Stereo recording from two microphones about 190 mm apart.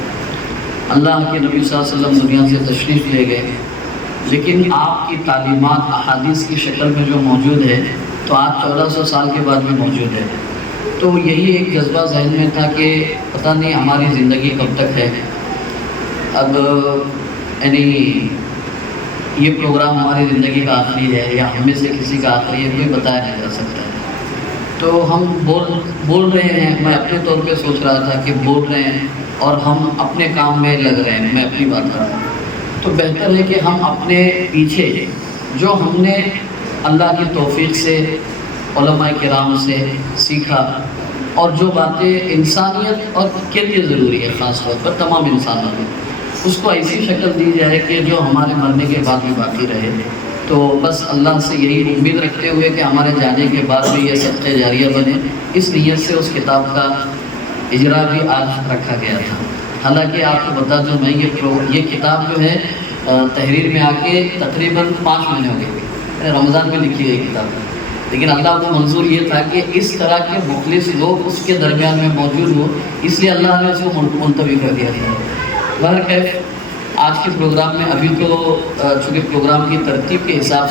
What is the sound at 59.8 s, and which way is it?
A man's voice, 45° left (ahead or behind).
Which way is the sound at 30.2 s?
45° left (ahead or behind).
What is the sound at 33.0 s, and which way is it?
A man's voice, 45° left (ahead or behind).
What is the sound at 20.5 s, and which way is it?
A man's voice, 45° left (ahead or behind).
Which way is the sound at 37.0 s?
45° left (ahead or behind).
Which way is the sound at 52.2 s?
45° left (ahead or behind).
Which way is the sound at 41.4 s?
45° left (ahead or behind).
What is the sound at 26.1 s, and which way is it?
A man's voice, 45° left (ahead or behind).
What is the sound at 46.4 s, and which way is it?
A man's voice, 45° left (ahead or behind).